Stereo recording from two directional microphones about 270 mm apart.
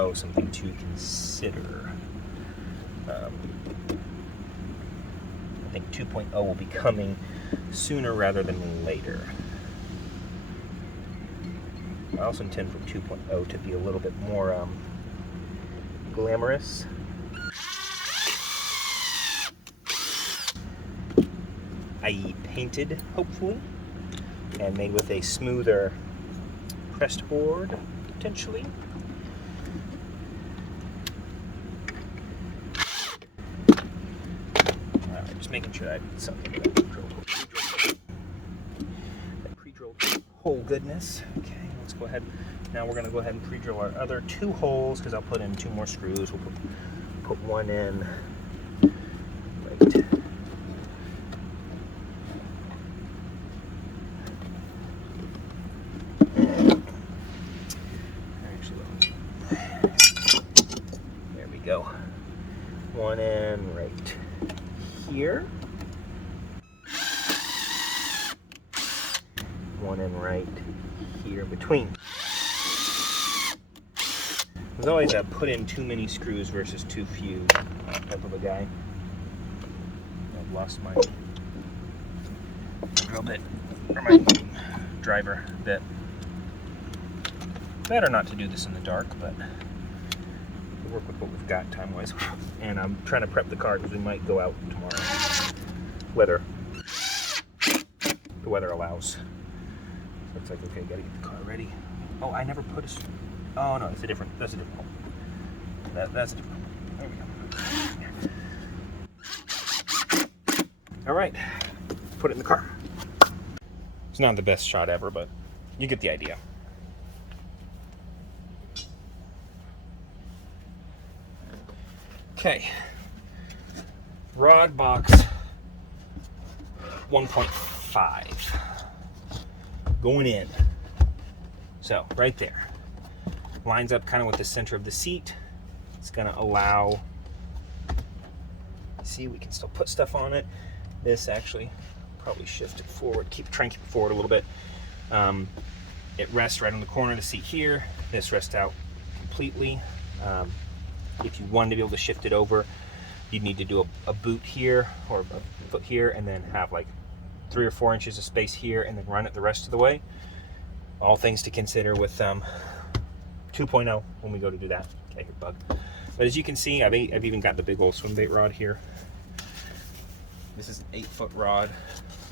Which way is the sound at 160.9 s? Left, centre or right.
Right.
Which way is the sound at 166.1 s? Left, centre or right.
Right.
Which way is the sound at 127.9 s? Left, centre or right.
Right.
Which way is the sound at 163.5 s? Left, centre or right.
Centre.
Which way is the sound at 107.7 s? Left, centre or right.
Centre.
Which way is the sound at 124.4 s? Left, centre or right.
Right.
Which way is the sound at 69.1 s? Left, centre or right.
Centre.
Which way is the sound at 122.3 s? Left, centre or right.
Centre.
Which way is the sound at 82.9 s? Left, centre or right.
Centre.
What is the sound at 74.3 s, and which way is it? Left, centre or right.
Speech, centre.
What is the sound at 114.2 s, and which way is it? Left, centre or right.
Speech, right.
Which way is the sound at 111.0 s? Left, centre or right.
Centre.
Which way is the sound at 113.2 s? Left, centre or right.
Centre.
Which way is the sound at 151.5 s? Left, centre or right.
Right.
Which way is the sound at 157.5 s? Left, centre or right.
Centre.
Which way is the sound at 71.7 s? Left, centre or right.
Centre.